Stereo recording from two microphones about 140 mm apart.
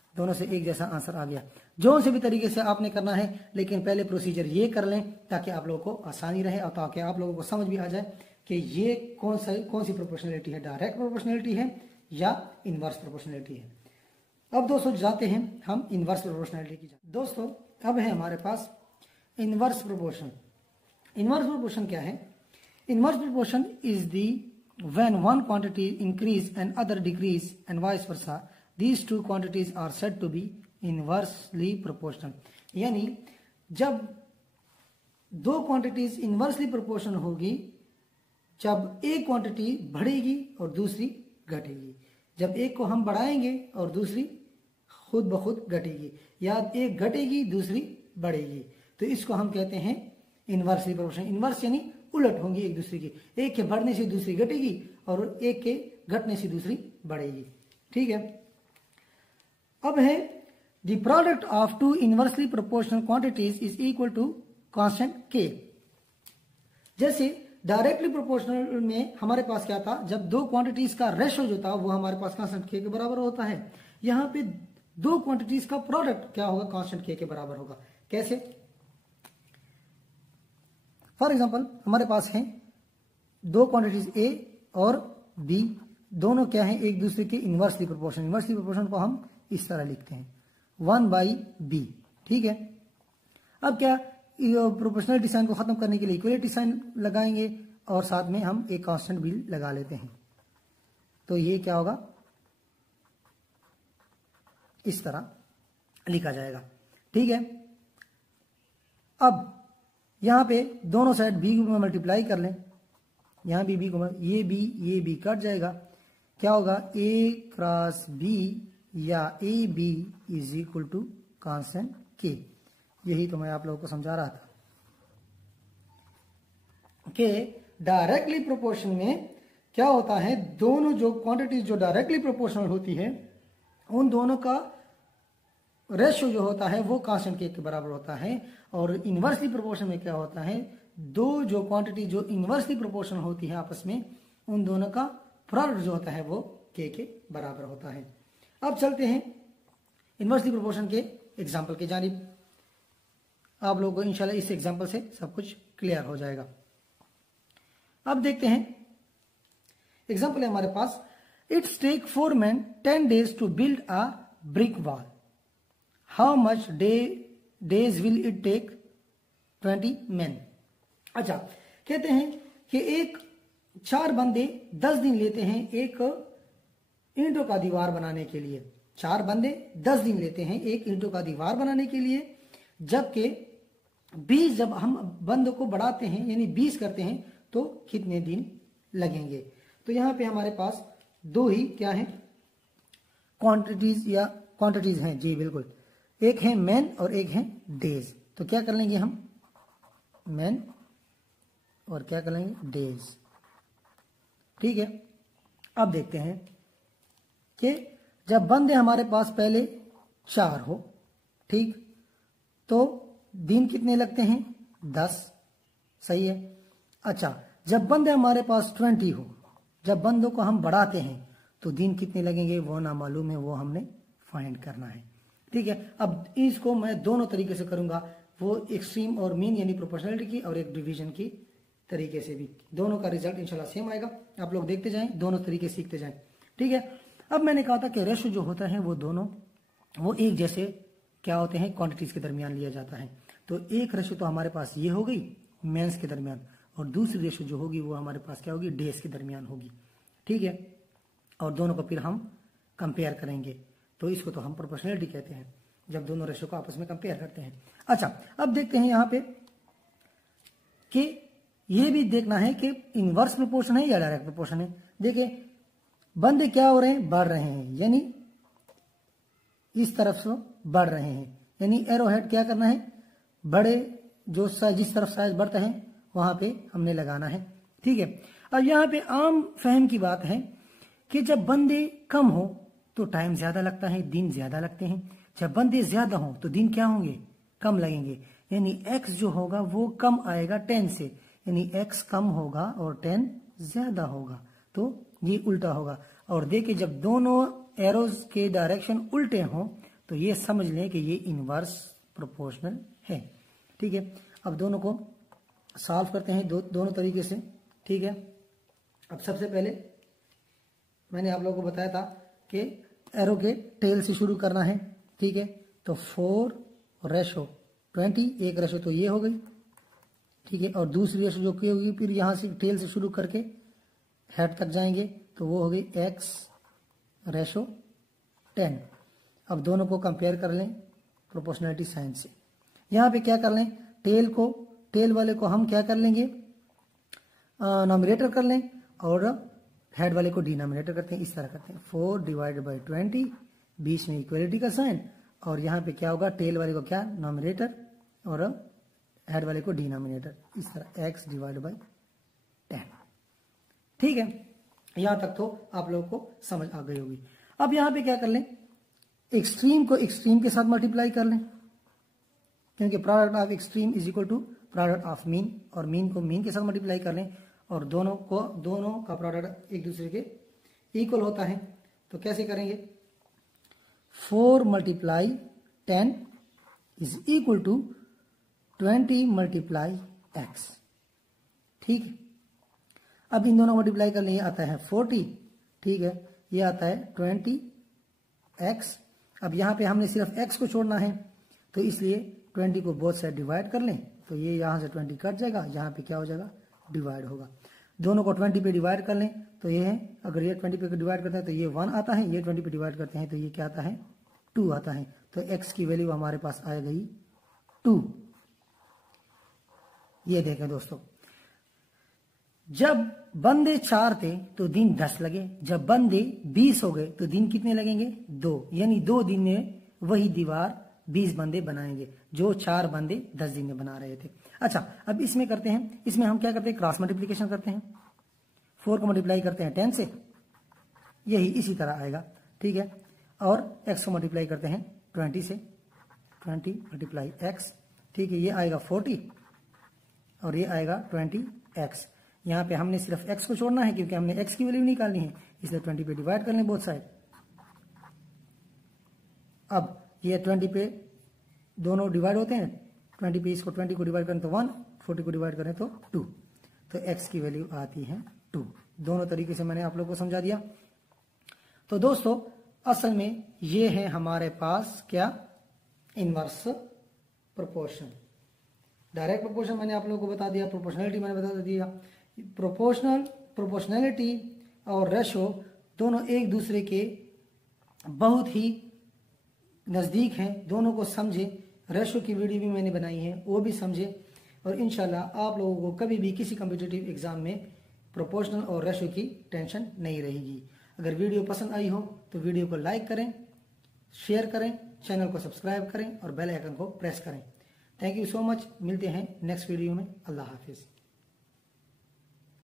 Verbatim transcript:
दोनों से एक जैसा आंसर आ गया। जो से भी तरीके से आपने करना है, लेकिन पहले प्रोसीजर ये कर लें ताकि आप लोगों को आसानी रहे और ताकि आप लोगों को समझ भी आ जाए कि ये कौन सा कौन सी प्रोपोर्शनलिटी है, डायरेक्ट प्रोपोर्शनलिटी है या इनवर्स प्रोपोर्शनलिटी है। अब दोस्तों जाते हैं हम इनवर्स प्रोपोर्शनलिटी की। दोस्तों अब है हमारे पास इनवर्स प्रोपोर्शन। इनवर्स प्रोपोर्शन क्या है? Inverse proportion is the when one quantity increase and other decrease and vice versa, these two quantities are said to be inversely proportional। यानी जब दो क्वांटिटीज इनवर्सली प्रोपोर्शनल होगी, जब एक क्वांटिटी बढ़ेगी और दूसरी घटेगी, जब एक को हम बढ़ाएंगे और दूसरी खुद ब खुद घटेगी, या एक घटेगी दूसरी बढ़ेगी, तो इसको हम कहते हैं इनवर्सली प्रोपोर्शनल। इनवर्स यानी उलट होंगी एक दूसरे की, एक के बढ़ने से दूसरी घटेगी और एक के घटने से दूसरी बढ़ेगी। ठीक है। अब है the product of to inversely proportional quantities is equal to constant के। जैसे डायरेक्टली प्रोपोर्शनल में हमारे पास क्या था, जब दो क्वांटिटीज का रेशो जो था वो हमारे पास कांस्टेंट के के बराबर होता है। यहां पे दो क्वांटिटीज का प्रोडक्ट क्या होगा, कांस्टेंट के के बराबर होगा। कैसे? फॉर एग्जांपल हमारे पास है दो क्वांटिटीज ए और बी, दोनों क्या है, एक दूसरे के इनवर्सली प्रोपोर्शनल। इनवर्सली प्रोपोर्शनल को हम इस तरह लिखते हैं वन बाई बी। ठीक है। अब क्या प्रोपोर्शनलिटी साइन को खत्म करने के लिए इक्वलिटी साइन लगाएंगे और साथ में हम एक कांस्टेंट भी लगा लेते हैं, तो ये क्या होगा, इस तरह लिखा जाएगा। ठीक है। अब यहां पे दोनों साइड बी को मल्टीप्लाई कर लें, यहां भी बी को, ये बी ये बी कट जाएगा, क्या होगा, ए क्रॉस बी या A B is equal to constant के। यही तो मैं आप लोगों को समझा रहा था कि डायरेक्टली प्रोपोर्शन में क्या होता है, दोनों जो क्वांटिटीज जो डायरेक्टली प्रोपोर्शनल होती है उन दोनों का रेशियो जो होता है वो कांस्टेंट के के बराबर होता है। और इनवर्सली प्रोपोर्शन में क्या होता है, दो जो क्वांटिटी जो इनवर्सली प्रोपोर्शनल होती है आपस में, उन दोनों का प्रोडक्ट जो होता है वो के के बराबर होता है। अब चलते हैं इनवर्सली प्रोपोर्शन के एग्जाम्पल की जानिब। आप लोगों को इंशाल्लाह इस एग्जाम्पल से सब कुछ क्लियर हो जाएगा। अब देखते हैं एग्जाम्पल है हमारे पास, it's take four man ten days to build a brick wall, how much day days will it take twenty man. अच्छा, कहते हैं कि एक चार बंदे दस दिन लेते हैं एक ईंटों का दीवार बनाने के लिए। चार बंदे दस दिन लेते हैं एक ईंटों का दीवार बनाने के लिए, जबकि बीस जब हम बंदों को बढ़ाते हैं यानी बीस करते हैं तो कितने दिन लगेंगे। तो यहां पे हमारे पास दो ही क्या है, क्वांटिटीज या क्वांटिटीज हैं जी, बिल्कुल, एक है मैन और एक है डेज। तो क्या कर लेंगे हम, मैन और क्या कर लेंगे, डेज। ठीक है। अब देखते हैं कि जब बंदे हमारे पास पहले चार हो, ठीक, तो दिन कितने लगते हैं, दस, सही है। अच्छा, जब बंदे हमारे पास ट्वेंटी हो, जब बंदों को हम बढ़ाते हैं तो दिन कितने लगेंगे वो ना मालूम है, वो हमने फाइंड करना है। ठीक है। अब इसको मैं दोनों तरीके से करूंगा, वो एक्सट्रीम और मीन यानी प्रोपोर्शनलिटी की और एक डिवीजन की तरीके से भी। दोनों का रिजल्ट इंशाल्लाह सेम आएगा, आप लोग देखते जाएं, दोनों तरीके सीखते जाएं। ठीक है। अब मैंने कहा था कि रेशियो जो होता है वो दोनों वो एक जैसे क्या होते हैं, क्वांटिटीज के दरमियान लिया जाता है। तो एक रेशियो तो हमारे पास ये हो गई मेंस के दरमियान, और दूसरी रेशियो जो होगी वो हमारे पास क्या होगी, डेज के दरमियान होगी। ठीक है। और दोनों को फिर हम कंपेयर करेंगे, तो इसको तो हम प्रोपोर्शनलिटी कहते हैं, जब दोनों रेशियो को आपस में कंपेयर करते हैं। अच्छा, अब देखते हैं यहाँ पे कि ये भी देखना है कि इनवर्स प्रोपोर्शन है या डायरेक्ट प्रोपोर्शन है। देखिए बंदे क्या हो रहे हैं, बढ़ रहे हैं, यानी इस तरफ से बढ़ रहे हैं, यानी एरो हेड क्या करना है, बड़े जो जिस तरफ साइज बढ़ते हैं वहां पे हमने लगाना है। ठीक है, अब यहाँ पे आम फहम की बात है कि जब बंदे कम हो तो टाइम ज्यादा लगता है, दिन ज्यादा लगते हैं, जब बंदे ज्यादा हो तो दिन क्या होंगे, कम लगेंगे, यानी एक्स जो होगा वो कम आएगा टेन से, यानी एक्स कम होगा और टेन ज्यादा होगा, तो ये उल्टा होगा। और देखिए जब दोनों एरोज के डायरेक्शन उल्टे हों तो ये समझ लें कि ये इनवर्स प्रोपोर्शनल है। ठीक है, अब दोनों को सॉल्व करते हैं दो, दोनों तरीके से। ठीक है, अब सबसे पहले मैंने आप लोगों को बताया था कि एरो के टेल से शुरू करना है। ठीक है, तो फोर रेशो ट्वेंटी, एक रेशो तो ये हो गई। ठीक है, और दूसरी रेशो जो की होगी फिर यहां से टेल से शुरू करके हेड तक जाएंगे तो वो हो गई एक्स रेशो टेन। अब दोनों को कंपेयर कर लें प्रोपोर्शनलिटी साइन से। यहां पे क्या कर लें, टेल को टेल वाले को हम क्या कर लेंगे, नॉमिनेटर कर लें और हेड वाले को डिनोमिनेटर करते हैं, इस तरह करते हैं फोर डिवाइडेड बाई ट्वेंटी, बीच में इक्वलिटी का साइन, और यहाँ पे क्या होगा, टेल वाले को क्या नॉमिनेटर और हेड वाले को डिनोमिनेटर, इस तरह एक्स डिवाइडेड बाई टेन। ठीक है, यहां तक तो आप लोगों को समझ आ गई होगी। अब यहां पे क्या कर लें, एक्सट्रीम को एक्सट्रीम के साथ मल्टीप्लाई कर लें, क्योंकि product of extreme is equal to product of mean, और मीन को मीन के साथ मल्टीप्लाई कर लें, और दोनों को दोनों का प्रोडक्ट एक दूसरे के इक्वल होता है। तो कैसे करेंगे, four multiply ten is equal to twenty multiply x. ठीक है, अब इन दोनों मल्टीप्लाई कर लिए, आता है फोर्टी। ठीक है, ये आता है ट्वेंटी एक्स। अब यहां पे हमने सिर्फ एक्स को छोड़ना है, तो इसलिए ट्वेंटी को बोथ साइड डिवाइड कर लें, तो ये यहां से ट्वेंटी कट जाएगा, यहां पे क्या हो जाएगा, डिवाइड होगा। दोनों को ट्वेंटी पे डिवाइड कर लें तो ये है, अगर ये ट्वेंटी पे डिवाइड करते हैं तो ये वन आता है, ये ट्वेंटी पे डिवाइड करते हैं तो ये क्या आता है, टू आता है। तो एक्स की वैल्यू हमारे पास आ गई टू। ये देखें दोस्तों, जब बंदे चार थे तो दिन दस लगे, जब बंदे बीस हो गए तो दिन कितने लगेंगे, दो, यानी दो दिन में वही दीवार बीस बंदे बनाएंगे जो चार बंदे दस दिन में बना रहे थे। अच्छा, अब इसमें करते हैं, इसमें हम क्या करते हैं, क्रॉस मल्टीप्लीकेशन करते हैं, फोर को मल्टीप्लाई करते हैं टेन से, यही इसी तरह आएगा। ठीक है, और एक्स को मल्टीप्लाई करते हैं ट्वेंटी से, ट्वेंटी मल्टीप्लाई एक्स। ठीक है, ये आएगा फोर्टी और ये आएगा ट्वेंटी एक्स। यहाँ पे हमने सिर्फ एक्स को छोड़ना है क्योंकि हमने एक्स की वैल्यू निकालनी है, इसलिए ट्वेंटी पे डिवाइड कर लें बोथ साइड। अब ये ट्वेंटी पे दोनों डिवाइड होते हैं, ट्वेंटी पे इसको ट्वेंटी को डिवाइड करें तो वन, फोर्टी को डिवाइड करें तो टू, तो एक्स की वैल्यू आती है टू। दोनों तरीके से मैंने आप लोगों को समझा दिया। तो दोस्तों असल में ये है हमारे पास क्या, इनवर्स प्रोपोर्शन। डायरेक्ट प्रोपोर्शन मैंने आप लोगों को बता दिया, प्रोपोर्शनलिटी मैंने बता दिया। प्रोपोर्शनल प्रोपोर्शनलिटी और रेशो दोनों एक दूसरे के बहुत ही नजदीक हैं, दोनों को समझे। रेशो की वीडियो भी मैंने बनाई है, वो भी समझे, और इंशाल्लाह आप लोगों को कभी भी किसी कॉम्पिटिटिव एग्जाम में प्रोपोर्शनल और रेशो की टेंशन नहीं रहेगी। अगर वीडियो पसंद आई हो तो वीडियो को लाइक करें, शेयर करें, चैनल को सब्सक्राइब करें और बेल आइकन को प्रेस करें। थैंक यू सो मच, मिलते हैं नेक्स्ट वीडियो में। अल्लाह हाफिज।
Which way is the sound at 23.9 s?
10° right (ahead or behind).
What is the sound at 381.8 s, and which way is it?
A woman's voice, 25° right (ahead or behind).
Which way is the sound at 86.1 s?
25° right (ahead or behind).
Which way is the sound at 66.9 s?
5° right (ahead or behind).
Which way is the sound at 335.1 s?
25° right (ahead or behind).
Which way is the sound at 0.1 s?
15° right (ahead or behind).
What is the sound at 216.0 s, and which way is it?
A man's voice, 20° right (ahead or behind).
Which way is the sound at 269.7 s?
30° right (ahead or behind).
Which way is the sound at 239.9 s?
10° right (ahead or behind).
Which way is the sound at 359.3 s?
25° right (ahead or behind).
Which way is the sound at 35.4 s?
5° left (ahead or behind).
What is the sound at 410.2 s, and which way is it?
A man's voice, 25° right (ahead or behind).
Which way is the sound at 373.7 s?
35° right (ahead or behind).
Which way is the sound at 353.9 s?
15° right (ahead or behind).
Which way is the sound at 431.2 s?
20° right (ahead or behind).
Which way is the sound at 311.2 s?
5° right (ahead or behind).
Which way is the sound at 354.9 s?
Centre (ahead or behind).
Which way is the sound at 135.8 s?
Centre (ahead or behind).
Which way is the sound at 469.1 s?
5° right (ahead or behind).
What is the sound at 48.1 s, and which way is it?
A man's voice, centre (ahead or behind).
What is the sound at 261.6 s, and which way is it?
Speech, 15° right (ahead or behind).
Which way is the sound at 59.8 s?
5° right (ahead or behind).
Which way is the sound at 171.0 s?
10° right (ahead or behind).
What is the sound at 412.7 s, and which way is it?
A man's voice, 10° right (ahead or behind).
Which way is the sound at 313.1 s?
15° right (ahead or behind).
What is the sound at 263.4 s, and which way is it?
A woman's voice, 20° right (ahead or behind).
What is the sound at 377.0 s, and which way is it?
Speech, 30° right (ahead or behind).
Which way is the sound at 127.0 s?
10° right (ahead or behind).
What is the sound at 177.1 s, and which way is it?
Speech, 10° right (ahead or behind).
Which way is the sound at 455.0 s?
20° right (ahead or behind).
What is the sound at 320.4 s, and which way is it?
A man's voice, 30° right (ahead or behind).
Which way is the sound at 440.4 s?
20° right (ahead or behind).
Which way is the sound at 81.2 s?
25° right (ahead or behind).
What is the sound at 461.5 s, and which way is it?
A woman's voice, 5° right (ahead or behind).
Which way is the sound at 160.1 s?
Centre (ahead or behind).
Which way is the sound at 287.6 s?
15° right (ahead or behind).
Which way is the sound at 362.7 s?
25° right (ahead or behind).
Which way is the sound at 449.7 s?
20° right (ahead or behind).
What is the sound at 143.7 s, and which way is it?
Speech, centre (ahead or behind).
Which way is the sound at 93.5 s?
25° right (ahead or behind).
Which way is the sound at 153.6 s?
5° right (ahead or behind).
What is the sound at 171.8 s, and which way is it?
Speech, centre (ahead or behind).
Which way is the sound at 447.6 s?
Centre (ahead or behind).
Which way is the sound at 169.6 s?
Centre (ahead or behind).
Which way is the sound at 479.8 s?
Centre (ahead or behind).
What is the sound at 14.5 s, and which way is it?
A woman's voice, centre (ahead or behind).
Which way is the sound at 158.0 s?
5° right (ahead or behind).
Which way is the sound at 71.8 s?
10° right (ahead or behind).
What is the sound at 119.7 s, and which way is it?
Speech, 20° right (ahead or behind).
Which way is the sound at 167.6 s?
5° right (ahead or behind).